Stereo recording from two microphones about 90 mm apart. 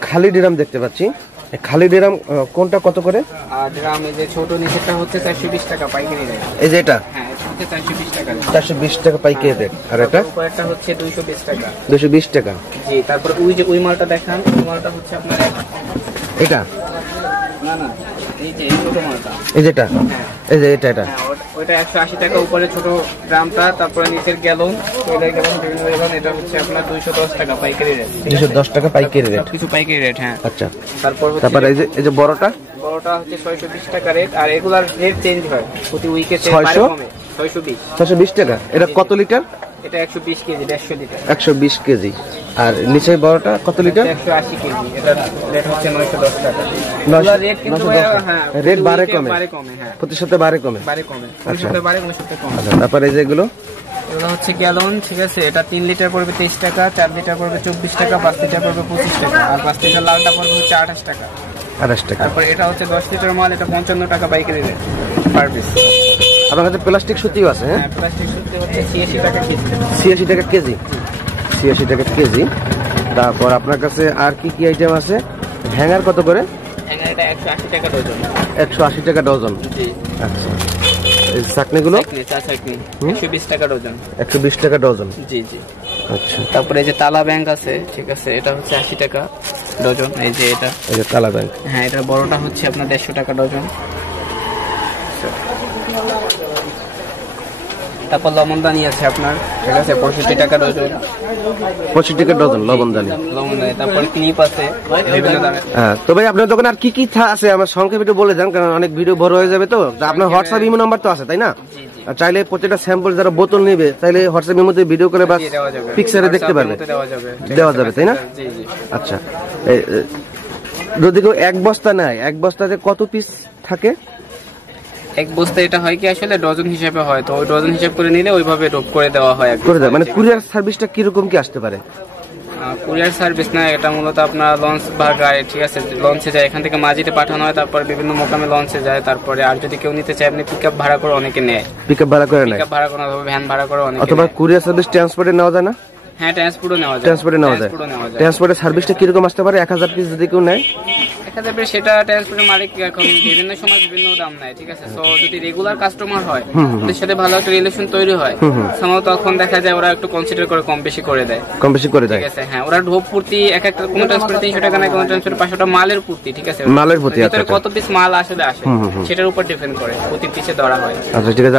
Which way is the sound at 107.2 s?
20° right (ahead or behind).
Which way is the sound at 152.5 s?
20° left (ahead or behind).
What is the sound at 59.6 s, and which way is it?
Speech, 45° right (ahead or behind).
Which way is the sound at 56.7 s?
50° right (ahead or behind).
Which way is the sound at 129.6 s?
20° right (ahead or behind).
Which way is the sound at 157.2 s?
20° left (ahead or behind).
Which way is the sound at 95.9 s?
25° left (ahead or behind).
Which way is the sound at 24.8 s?
25° right (ahead or behind).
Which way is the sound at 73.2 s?
25° right (ahead or behind).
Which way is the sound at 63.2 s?
40° right (ahead or behind).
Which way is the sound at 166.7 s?
5° right (ahead or behind).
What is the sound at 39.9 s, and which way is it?
Speech, 25° right (ahead or behind).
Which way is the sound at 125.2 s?
10° right (ahead or behind).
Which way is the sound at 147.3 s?
Centre (ahead or behind).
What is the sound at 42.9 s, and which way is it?
Speech, 15° left (ahead or behind).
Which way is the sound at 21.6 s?
25° left (ahead or behind).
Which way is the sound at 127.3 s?
15° left (ahead or behind).